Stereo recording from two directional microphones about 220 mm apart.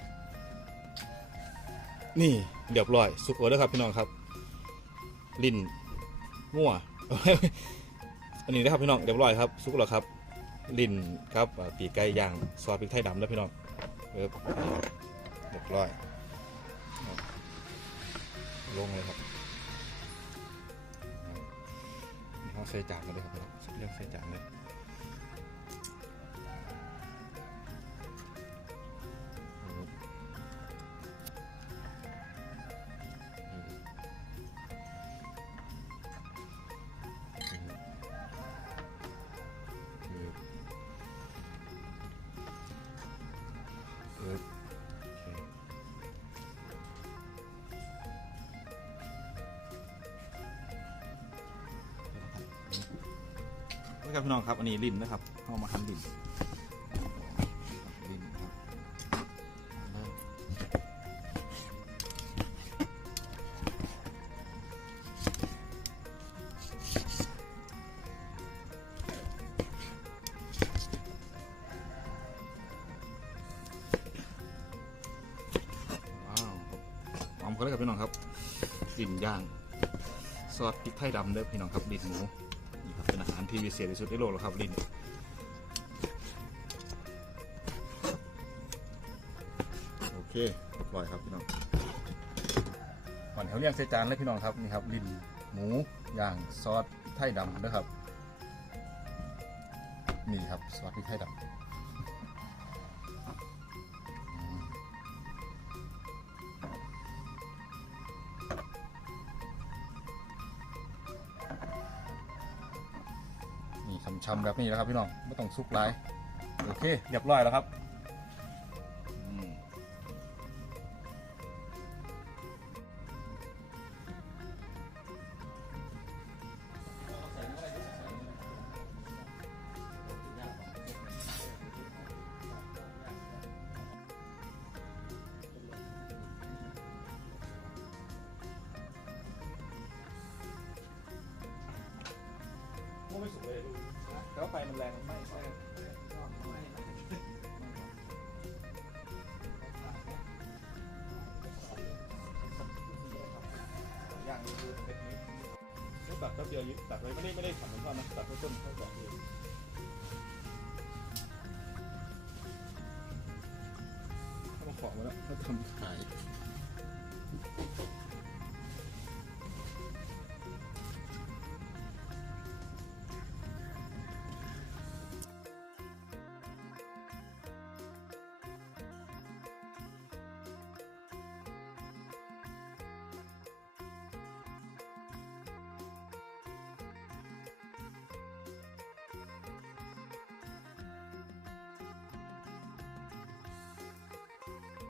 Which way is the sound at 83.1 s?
Centre (ahead or behind).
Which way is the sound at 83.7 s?
10° right (ahead or behind).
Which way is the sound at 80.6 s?
5° right (ahead or behind).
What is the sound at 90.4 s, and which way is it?
Speech, 10° right (ahead or behind).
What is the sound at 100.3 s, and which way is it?
Speech, 15° right (ahead or behind).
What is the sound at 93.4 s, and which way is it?
Speech, 15° right (ahead or behind).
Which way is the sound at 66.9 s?
Centre (ahead or behind).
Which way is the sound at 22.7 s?
30° right (ahead or behind).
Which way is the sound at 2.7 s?
30° right (ahead or behind).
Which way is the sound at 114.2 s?
15° right (ahead or behind).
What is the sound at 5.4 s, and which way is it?
Speech, 30° right (ahead or behind).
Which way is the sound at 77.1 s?
5° right (ahead or behind).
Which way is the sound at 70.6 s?
Centre (ahead or behind).